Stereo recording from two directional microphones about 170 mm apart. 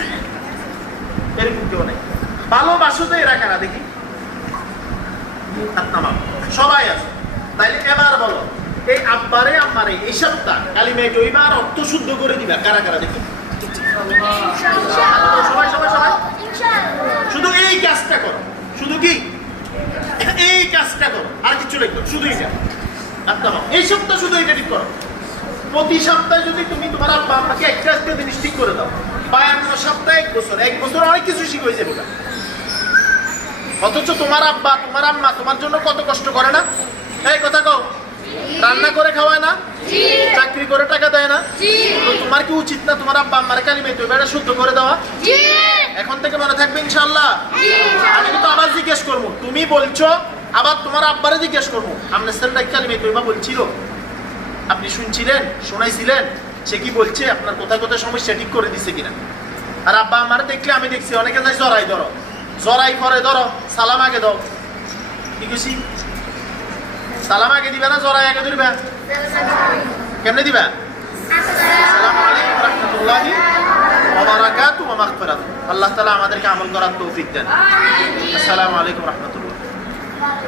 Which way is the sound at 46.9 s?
5° left (ahead or behind).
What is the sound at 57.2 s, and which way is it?
A man's voice, centre (ahead or behind).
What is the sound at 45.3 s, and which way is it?
Speech, 25° left (ahead or behind).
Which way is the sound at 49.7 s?
Centre (ahead or behind).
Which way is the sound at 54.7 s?
Centre (ahead or behind).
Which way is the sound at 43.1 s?
Centre (ahead or behind).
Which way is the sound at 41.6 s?
65° left (ahead or behind).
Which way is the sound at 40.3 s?
Centre (ahead or behind).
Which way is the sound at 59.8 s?
Centre (ahead or behind).